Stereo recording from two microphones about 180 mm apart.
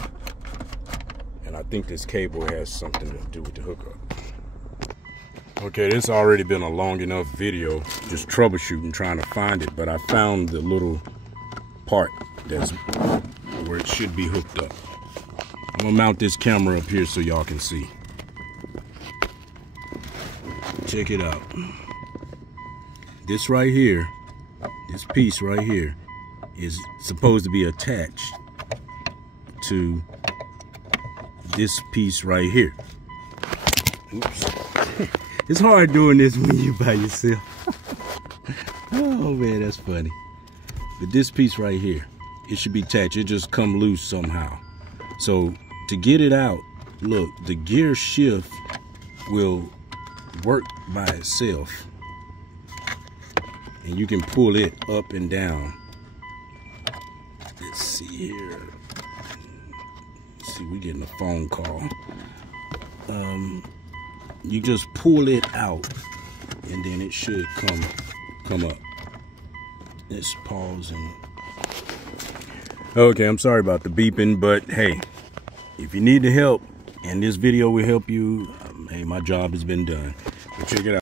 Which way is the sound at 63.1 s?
65° right (ahead or behind).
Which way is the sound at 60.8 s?
70° right (ahead or behind).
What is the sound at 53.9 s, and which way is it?
Speech, 70° right (ahead or behind).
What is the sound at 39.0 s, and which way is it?
Speech, 65° right (ahead or behind).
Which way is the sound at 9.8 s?
30° right (ahead or behind).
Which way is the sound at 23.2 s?
90° right.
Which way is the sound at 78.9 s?
30° right (ahead or behind).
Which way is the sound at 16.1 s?
45° right (ahead or behind).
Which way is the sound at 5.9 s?
Centre (ahead or behind).